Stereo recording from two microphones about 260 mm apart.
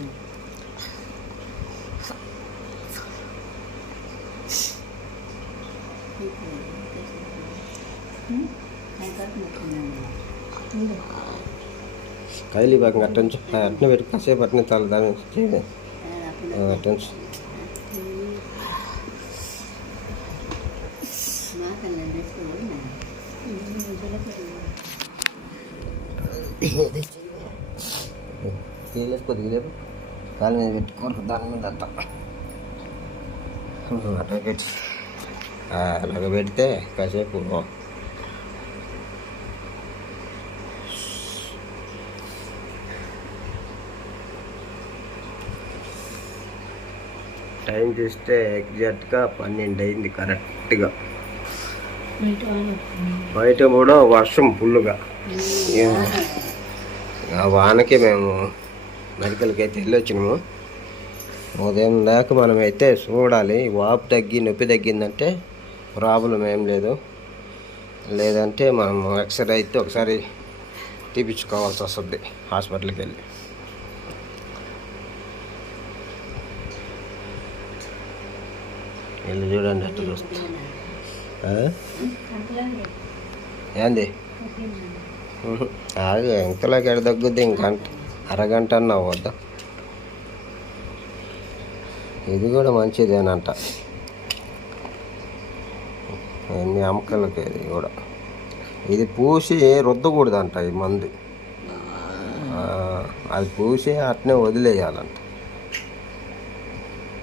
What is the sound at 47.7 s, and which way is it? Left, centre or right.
Speech, centre.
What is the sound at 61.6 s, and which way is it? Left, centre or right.
Speech, left.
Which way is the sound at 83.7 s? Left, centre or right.
Centre.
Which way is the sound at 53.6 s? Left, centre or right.
Centre.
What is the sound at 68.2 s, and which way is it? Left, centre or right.
Speech, centre.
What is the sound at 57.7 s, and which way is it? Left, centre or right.
Speech, right.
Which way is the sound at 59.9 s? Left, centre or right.
Centre.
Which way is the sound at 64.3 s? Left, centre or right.
Centre.